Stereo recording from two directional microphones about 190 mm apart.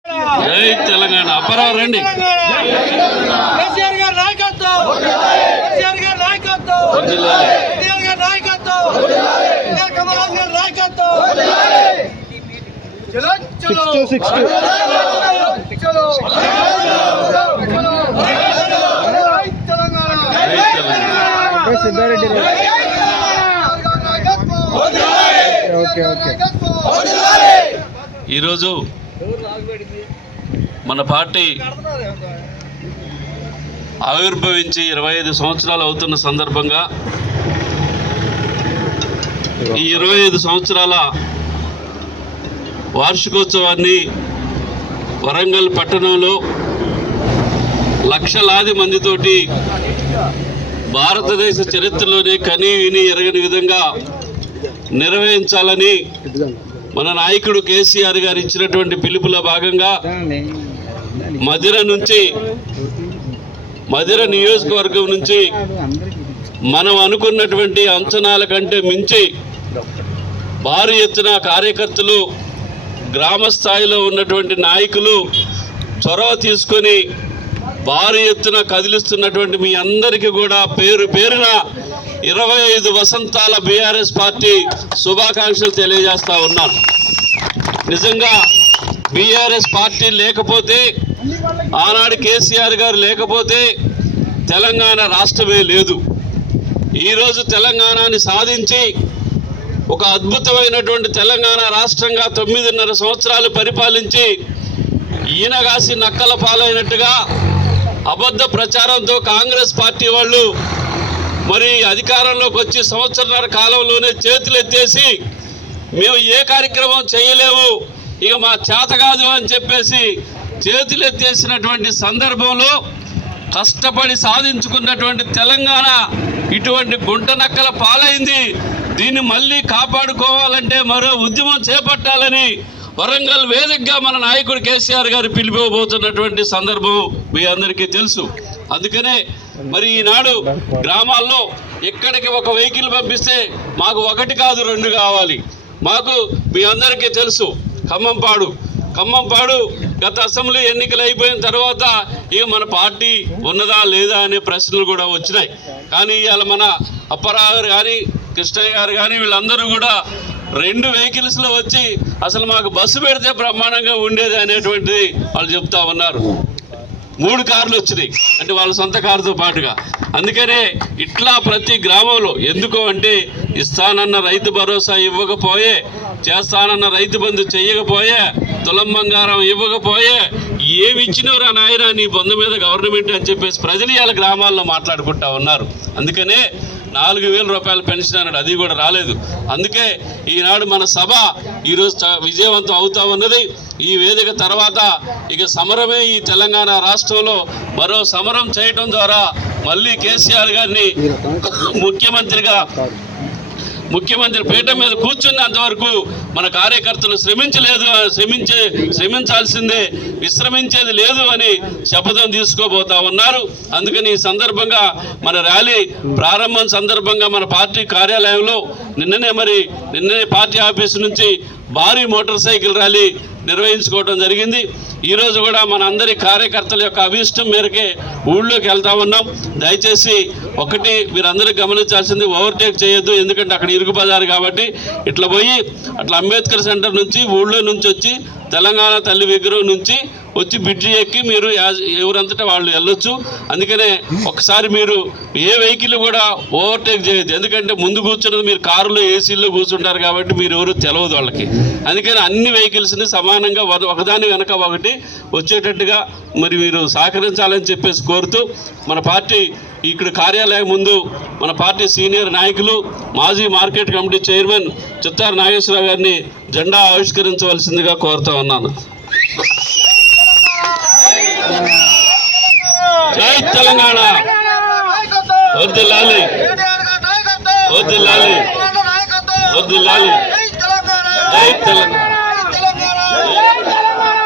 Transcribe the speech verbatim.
జై తెలంగాణ అపరావు రండి. కేసీఆర్ గారి నాయకత్వం, కేసీఆర్ గారి నాయకత్వం, కేసీఆర్ గారి నాయకత్వం, కమలనాథ్ గారి నాయకత్వం. చలో చలో చలో తెలంగాణ. Siddha Reddy okay okay. ఈరోజు మన పార్టీ ఆవిర్భవించి ఇరవై ఐదు సంవత్సరాలు అవుతున్న సందర్భంగా ఈ ఇరవై ఐదు సంవత్సరాల వార్షికోత్సవాన్ని వరంగల్ పట్టణంలో లక్షలాది మందితోటి భారతదేశ చరిత్రలోనే కనీ విని ఎరగని విధంగా నిర్వహించాలని మన నాయకుడు కేసీఆర్ గారు ఇచ్చినటువంటి పిలుపులో భాగంగా మధిర నుంచి మధిర నియోజకవర్గం నుంచి మనం అనుకున్నటువంటి అంచనాల కంటే మించి భారీ ఎత్తున కార్యకర్తలు, గ్రామ స్థాయిలో ఉన్నటువంటి నాయకులు చొరవ తీసుకొని భారీ ఎత్తున కదిలిస్తున్నటువంటి మీ అందరికీ కూడా పేరు పేరున ఇరవై ఐదు వసంతాల బీఆర్ఎస్ పార్టీ శుభాకాంక్షలు తెలియజేస్తా ఉన్నాను. నిజంగా బీఆర్ఎస్ పార్టీ లేకపోతే, ఆనాడు కేసీఆర్ గారు లేకపోతే తెలంగాణ రాష్ట్రమే లేదు. ఈరోజు తెలంగాణని సాధించి ఒక అద్భుతమైనటువంటి తెలంగాణ రాష్ట్రంగా తొమ్మిదిన్నర సంవత్సరాలు పరిపాలించి ఈనగాసి నక్కల పాలైనట్టుగా అబద్ధ ప్రచారంతో కాంగ్రెస్ పార్టీ వాళ్ళు మరి అధికారంలోకి వచ్చి సంవత్సరాల కాలంలోనే చేతులు ఎత్తేసి మేము ఏ కార్యక్రమం చేయలేము, ఇక మా చేత కాదు అని చెప్పేసి చేతులు ఎత్తేసినటువంటి సందర్భంలో కష్టపడి సాధించుకున్నటువంటి తెలంగాణ ఇటువంటి గుంట నక్కల పాలైంది. దీన్ని మళ్ళీ కాపాడుకోవాలంటే మరో ఉద్యమం చేపట్టాలని వరంగల్ వేదికగా మన నాయకుడు కేసీఆర్ గారు పిలిపిపోతున్నటువంటి సందర్భం మీ అందరికీ తెలుసు. అందుకనే మరి ఈనాడు గ్రామాల్లో ఎక్కడికి ఒక వెహికల్ పంపిస్తే మాకు ఒకటి కాదు రెండు కావాలి. మాకు మీ అందరికీ తెలుసు ఖమ్మంపాడు ఖమ్మంపాడు గత అసెంబ్లీ ఎన్నికలు అయిపోయిన తర్వాత ఇక మన పార్టీ ఉన్నదా లేదా అనే ప్రశ్నలు కూడా వచ్చినాయి. కానీ ఇవాళ మన అప్పారావు గారు కానీ కృష్ణయ్య గారు కానీ వీళ్ళందరూ కూడా రెండు వెహికల్స్లో వచ్చి అసలు మాకు బస్సు పెడితే బ్రహ్మాండంగా ఉండేది అనేటువంటిది వాళ్ళు చెప్తా ఉన్నారు. మూడు కార్లు వచ్చినాయి అంటే వాళ్ళ సొంత కారుతో పాటుగా. అందుకనే ఇట్లా ప్రతి గ్రామంలో ఎందుకు అంటే ఇస్తానన్న రైతు భరోసా ఇవ్వకపోయే, చేస్తానన్న రైతు బంధు చెయ్యకపోయే, తులం బంగారం ఇవ్వకపోయే, ఏమి ఇచ్చినవరా నాయన నీ బంధు మీద గవర్నమెంట్ అని చెప్పేసి ప్రజలు ఇవాళ గ్రామాల్లో మాట్లాడుకుంటా ఉన్నారు. అందుకనే నాలుగు వేల రూపాయల పెన్షన్ అన్నాడు, అది కూడా రాలేదు. అందుకే ఈనాడు మన సభ ఈరోజు విజయవంతం అవుతా ఉన్నది. ఈ వేదిక తర్వాత ఇక సమరమే ఈ తెలంగాణ రాష్ట్రంలో మరో సమరం చేయటం ద్వారా మళ్ళీ కేసీఆర్ గారిని ముఖ్యమంత్రిగా ముఖ్యమంత్రి పీఠం మీద కూర్చున్నంత వరకు మన కార్యకర్తలు శ్రమించలేదు శ్రమించే శ్రమించాల్సిందే విశ్రమించేది లేదు అని శపథం తీసుకోబోతా ఉన్నారు. అందుకని ఈ సందర్భంగా మన ర్యాలీ ప్రారంభం సందర్భంగా మన పార్టీ కార్యాలయంలో నిన్ననే మరి నిన్ననే పార్టీ ఆఫీసు నుంచి భారీ మోటార్ సైకిల్ ర్యాలీ నిర్వహించుకోవడం జరిగింది. ఈరోజు కూడా మన అందరి కార్యకర్తల యొక్క అభిష్టం మేరకే ఊళ్ళోకి వెళ్తా ఉన్నాం. దయచేసి ఒకటి మీరందరూ గమనించాల్సింది, ఓవర్టేక్ చేయొద్దు, ఎందుకంటే అక్కడ ఇరుగు బజారు కాబట్టి. ఇట్లా పోయి అట్లా అంబేద్కర్ సెంటర్ నుంచి ఊళ్ళో నుంచి వచ్చి తెలంగాణ తల్లి విగ్రహం నుంచి వచ్చి బ్రిడ్జి ఎక్కి మీరు ఎవరంతటా వాళ్ళు వెళ్ళొచ్చు. అందుకనే ఒకసారి మీరు ఏ వెహికల్ కూడా ఓవర్టేక్ చేయొద్దు, ఎందుకంటే ముందు కూర్చున్నది మీరు కారులో ఏసీల్లో కూర్చుంటారు కాబట్టి మీరు ఎవరు తెలవదు వాళ్ళకి. అందుకని అన్ని వెహికల్స్ని సమానంగా ఒకదాని వెనక ఒకటి వచ్చేటట్టుగా మరి మీరు సహకరించాలని చెప్పేసి కోరుతూ మన పార్టీ ఇక్కడ కార్యాలయం ముందు మన పార్టీ సీనియర్ నాయకులు మాజీ market committee chairman Chittoor Nageswararao గారిని జెండా ఆవిష్కరించవలసిందిగా కోరుతా ఉన్నాను. జై తెలంగాణ, వర్ధిల్లాలి వర్ధిల్లాలి వర్ధిల్లాలి, జై తెలంగాణ.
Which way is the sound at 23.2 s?
15° left (ahead or behind).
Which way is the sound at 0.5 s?
5° left (ahead or behind).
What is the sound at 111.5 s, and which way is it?
A man's voice, 15° left (ahead or behind).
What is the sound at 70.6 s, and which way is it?
A man's voice, 10° left (ahead or behind).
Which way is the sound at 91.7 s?
15° left (ahead or behind).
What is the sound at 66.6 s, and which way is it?
A man's voice, 10° left (ahead or behind).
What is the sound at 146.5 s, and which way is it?
A man's voice, 20° left (ahead or behind).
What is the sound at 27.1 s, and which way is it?
Battle cry, 15° left (ahead or behind).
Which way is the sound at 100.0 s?
20° left (ahead or behind).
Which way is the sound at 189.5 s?
10° left (ahead or behind).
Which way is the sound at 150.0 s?
10° left (ahead or behind).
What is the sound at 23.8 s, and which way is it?
Vehicle, 20° left (ahead or behind).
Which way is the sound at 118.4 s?
10° left (ahead or behind).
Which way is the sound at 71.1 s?
10° left (ahead or behind).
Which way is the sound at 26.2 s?
30° left (ahead or behind).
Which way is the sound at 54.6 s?
10° left (ahead or behind).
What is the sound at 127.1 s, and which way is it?
A man's voice, 10° left (ahead or behind).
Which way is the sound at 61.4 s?
10° left (ahead or behind).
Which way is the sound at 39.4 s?
10° left (ahead or behind).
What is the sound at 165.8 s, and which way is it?
A man's voice, 10° left (ahead or behind).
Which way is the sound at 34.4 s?
Centre (ahead or behind).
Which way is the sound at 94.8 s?
10° left (ahead or behind).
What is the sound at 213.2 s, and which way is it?
A man's voice, 10° left (ahead or behind).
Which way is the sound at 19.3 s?
10° left (ahead or behind).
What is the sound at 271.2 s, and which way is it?
Speech, 10° left (ahead or behind).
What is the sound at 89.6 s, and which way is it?
A man's voice, 20° left (ahead or behind).